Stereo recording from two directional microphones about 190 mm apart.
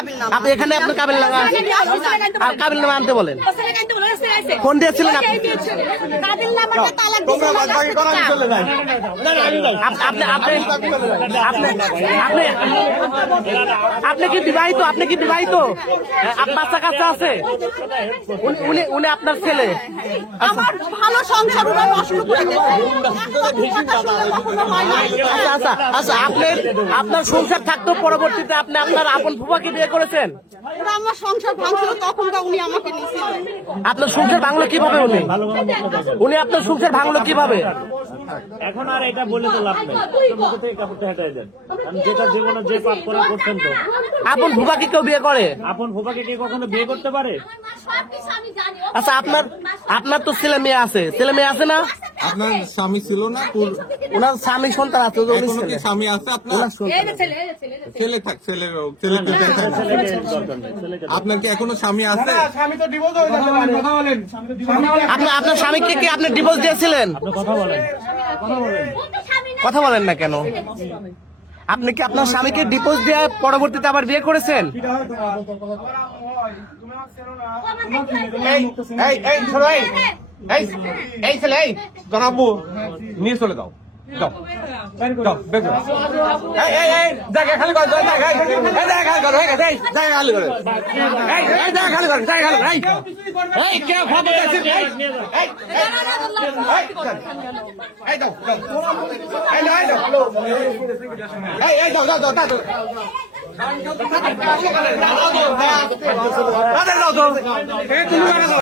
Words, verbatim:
আপনি এখানে আপনি কাবিল নামা আর কাবিল নামা আনতে বলেন। ফোন দিয়েছিলেন আপনি? আপনি কি বিবাহিত? আপনি কি বিবাহিত? বাচ্চা কাচ্চা আছে? উনি উনি আপনার ছেলে? আমার ভালো সংসার আচ্ছা আচ্ছা আচ্ছা আপনার আপনার সংসার থাকতো, পরবর্তীতে আপনি আপনার আপন ফুফাকে বিয়ে করেছেন? আমার সংসার ভাঙছিল তখন উনি আমাকে নিয়েছিলেন। আপনার সংসার ভাঙলো কিভাবে? উনি উনি আপনার সংসার ভাঙলো কিভাবে? এখন আর এটা বলে তো লাভ নেই, মুখ থেকে কাপড়টা হটাই দেন। আমি যেটা জীবনে যে পাপ করে করছেন তো। আপন ফুফাকে কেউ বিয়ে করে? আপন ফুফাকে কে কখনো বিয়ে করতে পারে? আচ্ছা আপনার আপনার তো ছেলে মেয়ে আছে, ছেলে মেয়ে আছে না? আপনার স্বামী ছিল না? ওনার স্বামী সন্তান আছে? স্বামী আছে আপনার? ছেলে থাক ছেলে ছেলে আপনার কি এখনো স্বামী আছে? স্বামী তো ডিভোর্স হয়ে গেছে। কথা বলেন। আপনার আপনার স্বামীকে কি আপনি ডিভোর্স দিয়েছিলেন? কথা বলেন কথা বলেন না কেন? আপনি কি আপনার স্বামীকে ডিভোর্স দেওয়ার পরবর্তীতে আবার বিয়ে করেছেন? এই ছেলে এই জানাবো নিয়ে চলে যাও। জায়গা খালি করো, জায়গা খালি করো, জায়গা খালি করো, জায়গা খালি করো, জায়গা খালি করো। এই কে খবর আছে? এই এই এই দাও এই দাও এই দাও এই এই দাও দাও দাও দাও দাও দাও দাও দাও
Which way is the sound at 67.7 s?
55° left (ahead or behind).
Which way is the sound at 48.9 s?
10° left (ahead or behind).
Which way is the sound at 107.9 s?
55° left (ahead or behind).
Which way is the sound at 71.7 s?
10° right (ahead or behind).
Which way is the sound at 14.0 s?
5° left (ahead or behind).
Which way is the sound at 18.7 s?
10° left (ahead or behind).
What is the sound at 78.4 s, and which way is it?
A man's voice, 15° right (ahead or behind).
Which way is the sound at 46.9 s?
15° right (ahead or behind).